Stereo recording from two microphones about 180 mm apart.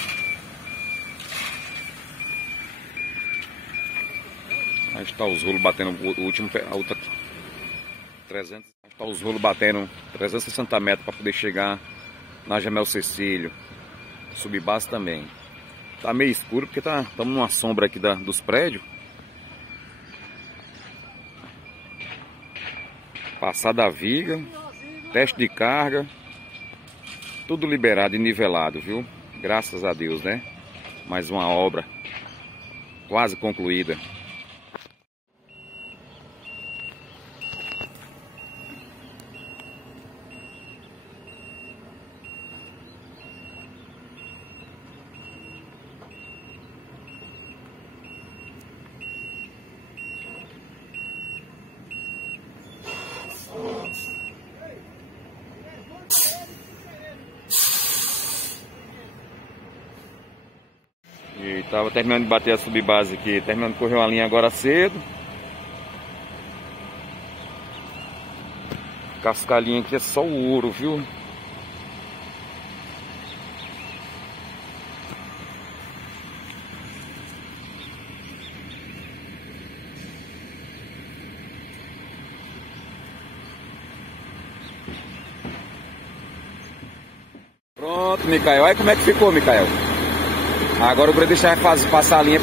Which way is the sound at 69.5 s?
5° right (ahead or behind).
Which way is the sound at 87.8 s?
5° right (ahead or behind).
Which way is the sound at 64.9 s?
35° left (ahead or behind).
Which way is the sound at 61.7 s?
5° right (ahead or behind).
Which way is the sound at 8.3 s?
5° right (ahead or behind).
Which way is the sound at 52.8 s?
10° right (ahead or behind).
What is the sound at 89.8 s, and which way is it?
Vehicle, 90° left.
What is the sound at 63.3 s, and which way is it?
Speech, 10° right (ahead or behind).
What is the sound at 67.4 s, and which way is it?
Vehicle, 30° left (ahead or behind).